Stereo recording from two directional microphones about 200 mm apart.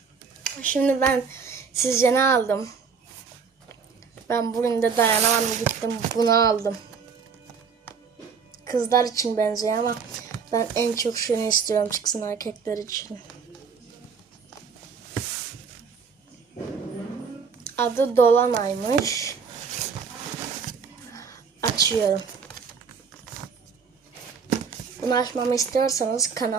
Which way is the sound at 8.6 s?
15° left (ahead or behind).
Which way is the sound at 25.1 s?
20° left (ahead or behind).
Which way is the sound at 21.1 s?
15° left (ahead or behind).